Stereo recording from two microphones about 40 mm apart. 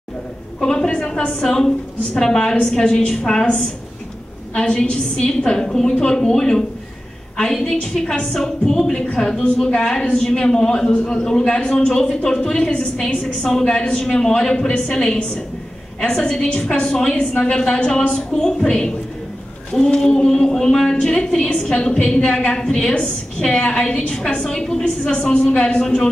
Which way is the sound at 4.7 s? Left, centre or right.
Centre.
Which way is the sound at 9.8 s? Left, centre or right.
Centre.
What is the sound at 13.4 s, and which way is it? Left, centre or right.
A woman's voice, centre.